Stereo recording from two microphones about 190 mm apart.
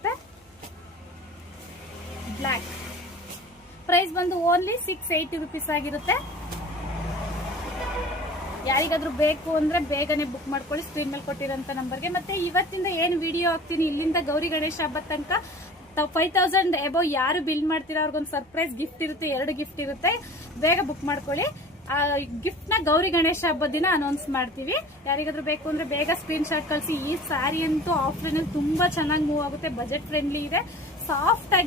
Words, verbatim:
Block. Price ಬಂದು only six eighty rupees ಆಗಿರುತ್ತೆ. ಯಾರಿಗಾದ್ರೂ ಬೇಕು ಅಂದ್ರೆ ಬೇಗನೆ ಬುಕ್ ಮಾಡ್ಕೊಳ್ಳಿ ಸ್ಕ್ರೀನ್ ಮೇಲೆ ಕೊಟ್ಟಿರೋಂತ ನಂಬರ್ಗೆ. ಮತ್ತೆ ಇವತ್ತಿಂದ ಏನ್ ವಿಡಿಯೋ ಹಾಕ್ತೀನಿ ಇಲ್ಲಿಂದ ಗೌರಿ ಗಣೇಶ ಹಬ್ಬ ತನಕ ಫೈವ್ ತೌಸಂಡ್ ಎಬೋ ಯಾರು ಬಿಲ್ ಮಾಡ್ತೀರಾ ಅವ್ರಿಗೊಂದು ಸರ್ಪ್ರೈಸ್ ಗಿಫ್ಟ್ ಇರುತ್ತೆ, ಎರಡು ಗಿಫ್ಟ್ ಇರುತ್ತೆ. ಬೇಗ ಬುಕ್ ಮಾಡ್ಕೊಳ್ಳಿ. ಆ ಗಿಫ್ಟ್ ನ ಗೌರಿ ಗಣೇಶ ಹಬ್ಬದ ದಿನ ಅನೌನ್ಸ್ ಮಾಡ್ತೀವಿ. ಯಾರಿಗಾದ್ರೂ ಬೇಕು ಅಂದ್ರೆ ಬೇಗ ಸ್ಕ್ರೀನ್ ಶಾಟ್ ಕಳಿಸಿ. ಈ ಸ್ಯಾರಿ ಅಂತೂ ಆಫ್ಲೈನ್ ತುಂಬಾ ಚೆನ್ನಾಗಿ ಮೂವ್ ಆಗುತ್ತೆ, ಬಜೆಟ್ ಫ್ರೆಂಡ್ಲಿ ಇದೆ, ಸಾಫ್ಟ್ ಆಗಿ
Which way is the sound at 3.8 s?
15° left (ahead or behind).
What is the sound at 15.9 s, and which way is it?
A woman's voice, 15° left (ahead or behind).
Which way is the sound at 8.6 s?
15° left (ahead or behind).